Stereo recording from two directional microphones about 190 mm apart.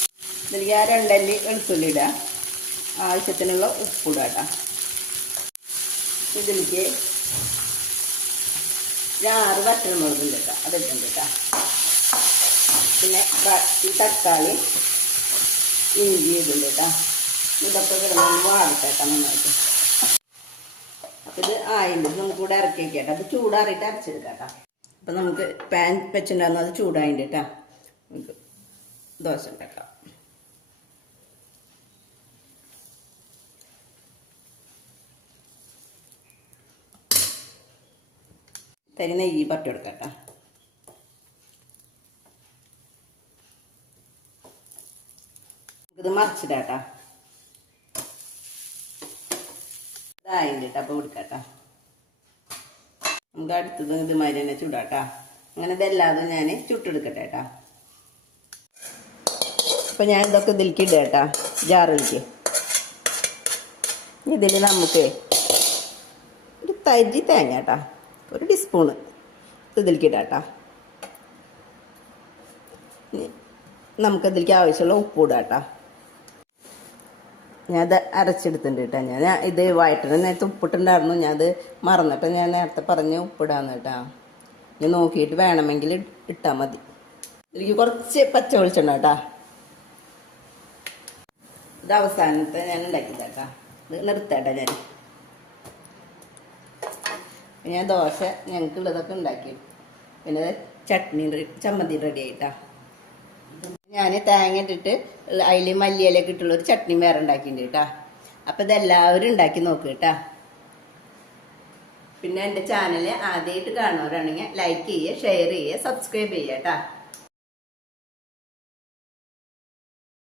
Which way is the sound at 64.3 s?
20° left (ahead or behind).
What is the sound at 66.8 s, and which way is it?
A woman's voice, 35° left (ahead or behind).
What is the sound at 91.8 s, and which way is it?
Speech, 50° left (ahead or behind).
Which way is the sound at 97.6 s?
40° left (ahead or behind).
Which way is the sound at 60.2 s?
35° left (ahead or behind).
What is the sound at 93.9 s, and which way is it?
Speech, 40° left (ahead or behind).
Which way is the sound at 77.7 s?
15° left (ahead or behind).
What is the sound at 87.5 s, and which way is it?
Speech, 40° left (ahead or behind).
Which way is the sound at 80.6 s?
25° left (ahead or behind).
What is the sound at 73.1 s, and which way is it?
Speech, 35° left (ahead or behind).